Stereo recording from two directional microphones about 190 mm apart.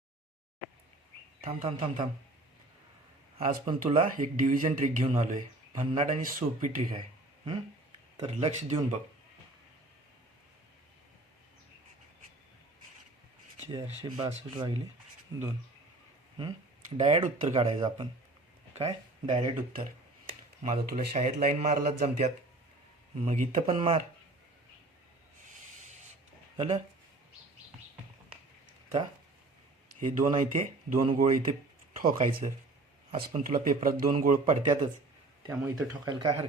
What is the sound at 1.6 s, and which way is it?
Speech, 30° right (ahead or behind).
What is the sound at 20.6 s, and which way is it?
A man's voice, 40° right (ahead or behind).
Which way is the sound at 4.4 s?
45° right (ahead or behind).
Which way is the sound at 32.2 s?
40° right (ahead or behind).